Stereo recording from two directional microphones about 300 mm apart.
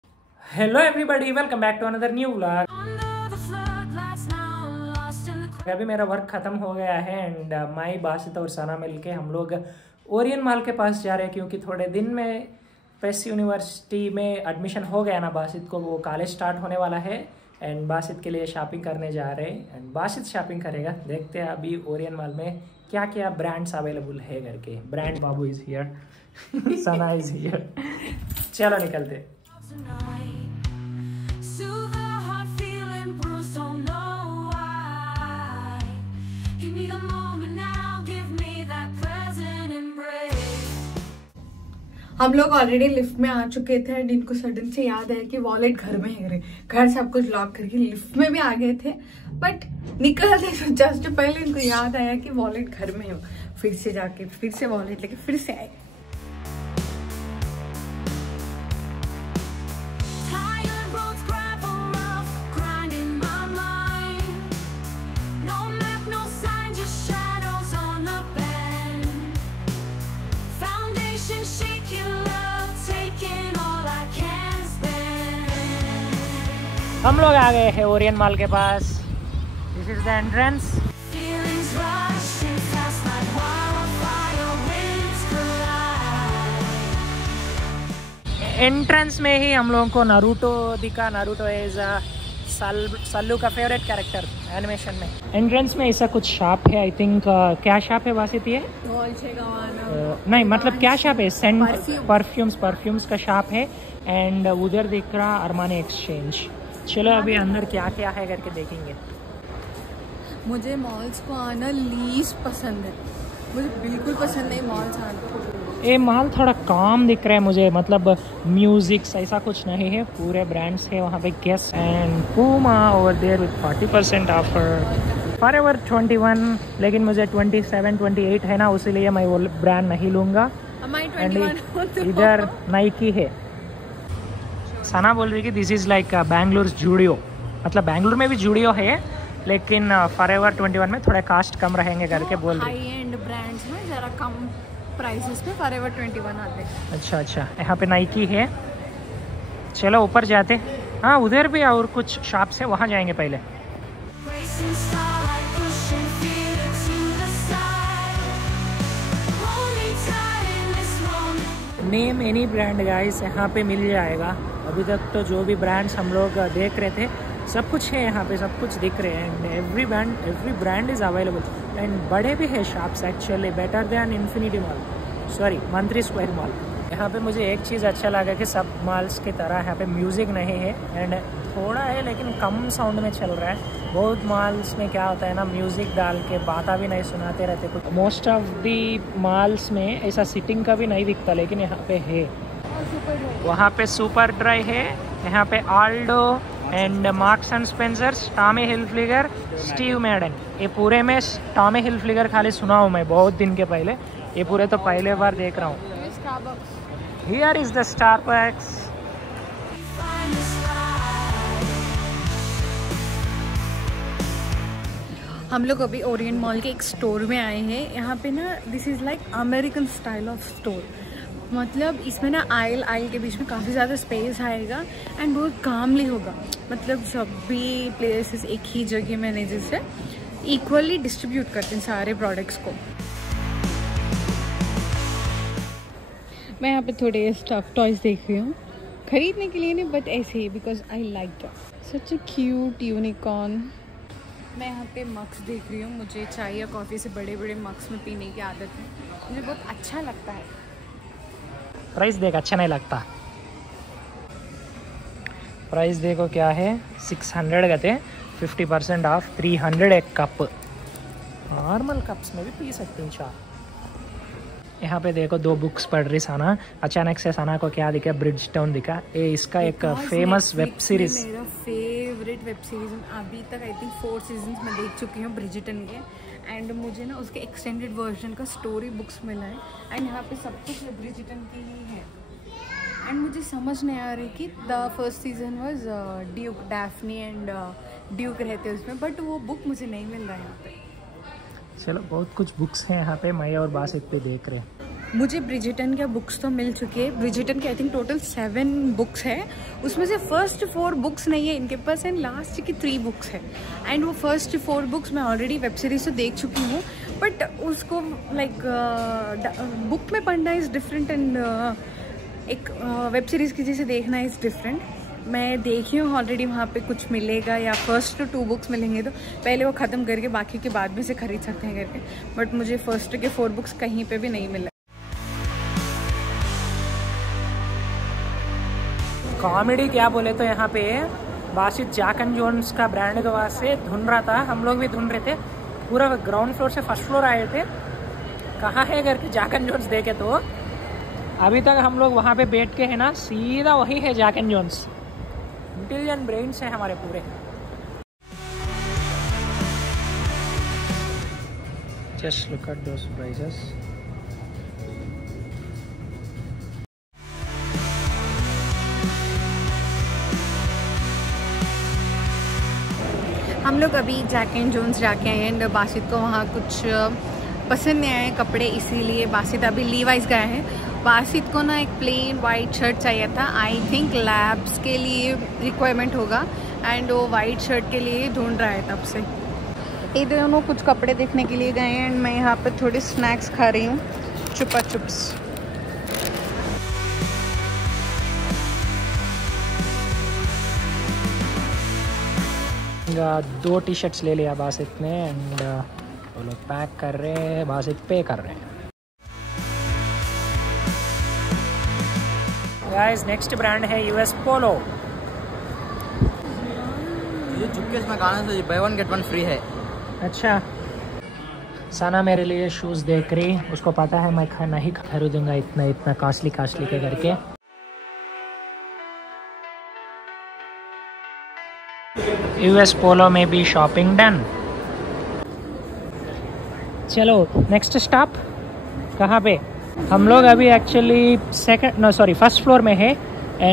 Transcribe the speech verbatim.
Hello everybody, welcome back to another new vlog. अभी मेरा work ख़त्म हो गया है एंड माई बासित और सना मिलके हम लोग ओरियन मॉल के पास जा रहे हैं क्योंकि थोड़े दिन में पेस यूनिवर्सिटी में एडमिशन हो गया ना बासित को, वो कॉलेज स्टार्ट होने वाला है एंड बासित के लिए शॉपिंग करने जा रहे हैं एंड बासित शॉपिंग करेगा। देखते हैं अभी ओरियन मॉल में क्या क्या ब्रांड्स अवेलेबल है करके। Brand Babu is here, Sana is here. चलो निकलते। हम लोग ऑलरेडी लिफ्ट में आ चुके थे एंड इनको सडन से याद आया कि वॉलेट घर में है। घर सब कुछ लॉक करके लिफ्ट में भी आ गए थे बट निकलते तो जस्ट पहले इनको याद आया कि वॉलेट घर में है। फिर से जाके फिर से वॉलेट लेके फिर से आए। हम लोग आ गए हैं ओरियन मॉल के पास। This is the entrance. Entrance में ही हम लोगों को नारुतो दिखा। नारुतो इज सल्लू का फेवरेट कैरेक्टर एनिमेशन में। एंट्रेंस में ऐसा कुछ शॉप है, आई थिंक uh, क्या शॉप है वासित ये? uh, नहीं मतलब क्या शॉप है? सेंट परफ्यूम्स परफ्यूम्स का शॉप है एंड उधर दिख रहा अरमानी एक्सचेंज। चलो अभी अंदर क्या क्या है करके देखेंगे। मुझे मॉल्स को आना लीस्ट पसंद है, मुझे बिल्कुल पसंद नहीं मॉल्स आना। ये मॉल थोड़ा काम दिख रहा है मुझे, मतलब म्यूजिक ऐसा कुछ नहीं है, पूरे ब्रांड्स है वहाँ पे। Guess and Puma over there with forty percent offer. Forever twenty one, लेकिन मुझे ट्वेंटी सेवन ट्वेंटी एट है ना, इसीलिए मैं वो ब्रांड नहीं लूँगा। इधर नाइकी है। सना बोल रही कि this is like Bangalore Zudio, मतलब बैंगलोर में भी जूडियो है लेकिन फॉरएवर ट्वेंटी वन में थोड़े कास्ट कम रहेंगे करके बोल रही। हाई एंड ब्रांड्स में ज़रा कम प्राइसेस में फॉरएवर ट्वेंटी वन आते हैं। अच्छा अच्छा, यहाँ पे नाइकी है। चलो ऊपर जाते। हाँ उधर भी और कुछ शॉप्स है, वहाँ जाएंगे पहले। नेम एनी ब्रांड गाइस यहाँ पे मिल जाएगा। अभी तक तो जो भी ब्रांड्स हम लोग देख रहे थे सब कुछ है यहाँ पे, सब कुछ दिख रहे हैं and every brand every brand is available and बड़े भी है shops actually, better than infinity mall, sorry मंत्री स्क्वायर मॉल। यहाँ पे मुझे एक चीज़ अच्छा लगा कि सब मॉल्स की तरह यहाँ पे म्यूज़िक नहीं है एंड थोड़ा है लेकिन कम साउंड में चल रहा है। बहुत मॉल्स में क्या होता है ना, म्यूज़िक डाल के बाता भी नहीं सुनाते रहते कुछ। मोस्ट ऑफ दी मॉल्स में ऐसा सिटिंग का भी नहीं दिखता लेकिन यहाँ पे है। वहाँ पे सुपर ड्राई है, यहाँ पे Aldo and marks and Spencer, Tommy Hilfiger, Steve मैडन। ये पूरे में टॉमी हिलफिगर खाली सुना हूँ मैं बहुत दिन के पहले, ये पूरे तो पहले बार देख रहा हूँ। Here is the Starbucks. हम लोग अभी ओरियन मॉल के एक स्टोर में आए हैं। यहाँ पे ना this is like American style of store, मतलब इसमें ना आइल आइल के बीच में काफ़ी ज़्यादा स्पेस आएगा एंड बहुत कामली होगा, मतलब सब भी प्लेसेस एक ही जगह में नहीं, जिससे इक्वली डिस्ट्रीब्यूट करते हैं सारे प्रोडक्ट्स को। मैं यहाँ पे थोड़े स्टफ टॉयज देख रही हूँ, खरीदने के लिए नहीं बट ऐसे ही because I like that. Such a cute unicorn. मैं यहाँ पे मग्स देख रही हूँ। मुझे चाय या कॉफ़ी से बड़े बड़े मग्स में पीने की आदत है, मुझे बहुत अच्छा लगता है। प्राइस देख, अच्छा नहीं लगता। प्राइस देखो क्या है, सिक्स हंड्रेड का थे, fifty percent of, three hundred एक कप। नॉर्मल कप्स में भी पी सकते हैं चाय। यहाँ पे देखो दो बुक्स पढ़ रही सना। अचानक से सना को क्या दिखा, ब्रिजस्टोन दिखा। ये इसका एक फेमस वेब सीरीज, मेरा फेवरेट वेब सीरीज। अभी तक आई थिंक फोर सीजन्स मैं देख चुकी हूँ ब्रिजस्टोन के, एंड मुझे ना उसके एक्सटेंडेड वर्जन का स्टोरी बुक्स मिला है, एंड यहाँ पे सब कुछ ब्रिजस्टोन की ही है। एंड मुझे समझ नहीं आ रही कि the first season was Duke, Daphne and Duke रहते उसमें, बट वो बुक मुझे नहीं मिल रहा है यहाँ पे। चलो बहुत कुछ बुक्स हैं यहाँ पे, मैं और बासित पे देख रहे हैं। मुझे ब्रिजस्टोन के बुक्स तो मिल चुके हैं। ब्रिजस्टोन के I think total seven books है, उसमें से फर्स्ट फोर बुक्स नहीं है इनके पास, एंड लास्ट की थ्री बुक्स है। एंड वो फर्स्ट फोर बुक्स मैं ऑलरेडी वेब सीरीज तो देख चुकी हूँ, बट उसको लाइक बुक में पढ़ना इज़ डिफरेंट एंड एक वेब सीरीज़ की जैसे देखना इज़ डिफरेंट। मैं देखी हूँ ऑलरेडी, वहाँ पे कुछ मिलेगा या फर्स्ट टू बुक्स मिलेंगे तो पहले वो ख़त्म करके बाकी के बाद में से ख़रीद सकते हैं करके, बट मुझे फर्स्ट के फोर बुक्स कहीं पे भी नहीं मिला। कॉमेडी क्या बोले तो यहाँ पे बासित जैक एंड जोन्स का ब्रांड के वहाँ से ढूंढ रहा था, हम लोग भी ढूंढ रहे थे। पूरा ग्राउंड फ्लोर से फर्स्ट फ्लोर आए थे, कहाँ है करके जैक एंड जोन्स देखे तो अभी तक हम लोग वहाँ पे बैठ के है ना, सीधा वही है Jack and Jones. Intelligent brains है हमारे पूरे। Just look at those prices. हम लोग अभी जैक एंड जोन्स जाके आए एंड बासित को वहाँ कुछ पसंद नहीं आए कपड़े, इसीलिए बासित अभी लीवाइस गया है। बासित को ना एक प्लेन वाइट शर्ट चाहिए था, आई थिंक लैब्स के लिए रिक्वायरमेंट होगा, एंड वो वाइट शर्ट के लिए ढूंढ रहा है तब से। ये दोनों कुछ कपड़े देखने के लिए गए हैं, एंड मैं यहाँ पे थोड़ी स्नैक्स खा रही हूँ, चुपा चुप्स। दो टी शर्ट्स ले लिया बासित ने, एंड वो लोग पैक कर रहे हैं, बासित पे कर रहे हैं। गाइस नेक्स्ट ब्रांड है यूएस पोलो। ये जुक्केस में गाना से by one get one free है। अच्छा, सना मेरे लिए शूज़ देख रही, उसको पता है मैं खाना ही खरीदूंगा इतना इतना कॉस्टली कॉस्टली के करके। यूएस पोलो में भी शॉपिंग डन। चलो नेक्स्ट स्टॉप कहाँ पे? हम लोग अभी actually second no sorry first floor में है,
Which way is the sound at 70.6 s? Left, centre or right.
Centre.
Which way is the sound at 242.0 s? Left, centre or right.
Centre.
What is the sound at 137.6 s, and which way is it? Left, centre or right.
Speech, centre.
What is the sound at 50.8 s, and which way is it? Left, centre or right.
A woman's voice, centre.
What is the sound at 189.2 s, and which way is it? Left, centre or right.
Speech, centre.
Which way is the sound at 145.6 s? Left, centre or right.
Centre.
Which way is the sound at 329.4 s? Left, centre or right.
Centre.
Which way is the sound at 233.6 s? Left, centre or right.
Centre.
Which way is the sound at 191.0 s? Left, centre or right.
Centre.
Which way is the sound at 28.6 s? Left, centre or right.
Centre.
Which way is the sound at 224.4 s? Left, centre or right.
Centre.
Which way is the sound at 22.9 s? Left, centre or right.
Centre.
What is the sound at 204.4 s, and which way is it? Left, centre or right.
Speech, centre.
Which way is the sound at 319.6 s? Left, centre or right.
Centre.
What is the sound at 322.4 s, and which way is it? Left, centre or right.
Speech, centre.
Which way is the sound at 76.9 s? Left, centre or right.
Centre.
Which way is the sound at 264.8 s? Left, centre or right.
Centre.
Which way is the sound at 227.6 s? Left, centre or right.
Left.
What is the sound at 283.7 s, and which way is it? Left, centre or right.
A woman's voice, centre.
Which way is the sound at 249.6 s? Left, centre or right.
Centre.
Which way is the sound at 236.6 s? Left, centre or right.
Centre.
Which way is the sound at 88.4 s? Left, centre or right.
Centre.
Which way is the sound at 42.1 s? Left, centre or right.
Centre.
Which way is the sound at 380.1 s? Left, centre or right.
Centre.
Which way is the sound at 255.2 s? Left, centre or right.
Centre.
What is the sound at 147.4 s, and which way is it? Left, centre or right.
Speech, centre.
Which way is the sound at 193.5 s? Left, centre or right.
Centre.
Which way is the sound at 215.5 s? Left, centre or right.
Centre.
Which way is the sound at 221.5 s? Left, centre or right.
Centre.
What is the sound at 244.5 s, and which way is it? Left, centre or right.
Speech, centre.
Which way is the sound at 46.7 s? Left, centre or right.
Centre.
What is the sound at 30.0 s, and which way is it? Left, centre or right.
Music, centre.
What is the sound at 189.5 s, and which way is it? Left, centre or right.
Speech, centre.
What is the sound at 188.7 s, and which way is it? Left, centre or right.
Speech, centre.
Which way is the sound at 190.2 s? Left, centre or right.
Centre.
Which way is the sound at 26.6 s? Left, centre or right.
Centre.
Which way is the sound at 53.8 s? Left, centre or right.
Centre.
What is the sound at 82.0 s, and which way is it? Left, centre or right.
Music, centre.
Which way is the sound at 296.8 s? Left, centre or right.
Centre.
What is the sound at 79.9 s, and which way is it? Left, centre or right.
Speech, centre.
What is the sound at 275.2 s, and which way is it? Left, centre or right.
A woman's voice, centre.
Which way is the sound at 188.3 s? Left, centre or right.
Centre.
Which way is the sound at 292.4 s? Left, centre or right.
Centre.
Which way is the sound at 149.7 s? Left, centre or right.
Centre.